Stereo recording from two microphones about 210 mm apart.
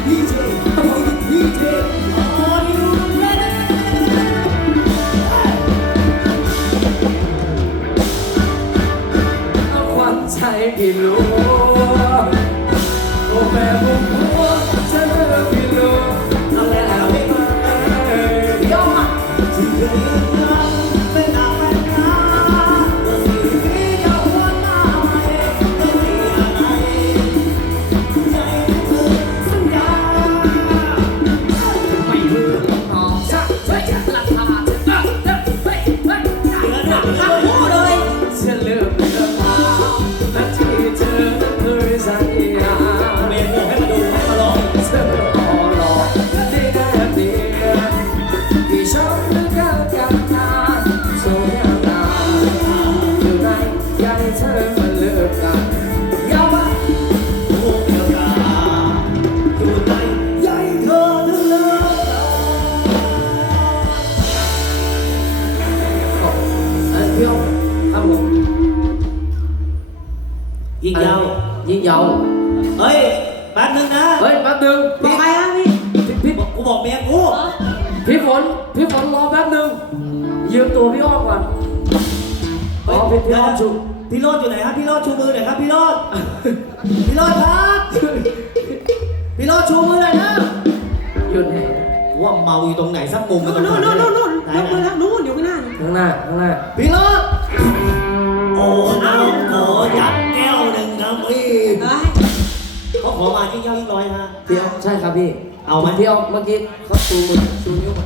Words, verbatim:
พี่หลวงโอ้แม่บุญหัวฉันเลิกพี่หลวงนั่นแหละไม่มาย่อมาที่เดินทางเป็นอะไรนะตัวสิ่งที่จะวนมาใหม่ไม่มีอะไรใจคือสัญญาไม่รู้หอมชักเฮ้ยราคาเฮ้ยเฮ้ยเฮ้ยเฮ้ยเดือดร้อนทั้งคู่เลยฉันเลิกเลิกมาและที่เธอนั้นเคยสัญญาเมนูให้มาดูให้มาลองเธอขอลองที่แน่เดียวที่ชอบเรื่องการงานโซยาตาอยู่ในใจเธอมาเลิกกันยาวมาโอ้เลิกกันอยู่ในใจเธอเลิกกันอันเดียวครับผมยิ่งยาวยิ่งยาวเฮ้ยแป๊บนึงนะเฮ้ยแป๊บนึงบอกใครอ่ะพี่พี่กูบอกเมียกูพี่ฝนพี่ฝนรอแป๊บนึงยืมตัวพี่อ้อมก่อนอ๋อพี่พี่อ้อมชูพี่โรดอยู่ไหนครับพี่โรดชูมือหน่อยครับพี่โรดพี่โรดครับพี่โรดชูมือหน่อยนะหยุดไหนว่าเมาอยู่ตรงไหนสักมุมกันตรงไหนนู่นนู่นนู่นยกมือแล้วนู่นอยู่ข้างหน้าข้างหน้าข้างหน้าพี่โรดโอ้น้องขอจับแก้วหนึ่งครับพี่เขาขอมายิ่งเย้ายิ่งร้อยฮะพี่ใช่ครับพี่เอาไหมพี่เอาเมื่อกี้เขาชูมือชูนิ้ว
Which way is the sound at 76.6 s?
60° left (ahead or behind).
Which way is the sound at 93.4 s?
60° left (ahead or behind).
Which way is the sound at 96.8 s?
60° left (ahead or behind).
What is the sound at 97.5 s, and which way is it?
Music, 60° left (ahead or behind).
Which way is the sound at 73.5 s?
60° left (ahead or behind).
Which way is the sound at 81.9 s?
60° left (ahead or behind).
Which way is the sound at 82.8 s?
60° left (ahead or behind).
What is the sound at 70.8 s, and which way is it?
Speech, 60° left (ahead or behind).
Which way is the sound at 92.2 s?
60° left (ahead or behind).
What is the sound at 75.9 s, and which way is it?
Music, 60° left (ahead or behind).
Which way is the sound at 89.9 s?
60° left (ahead or behind).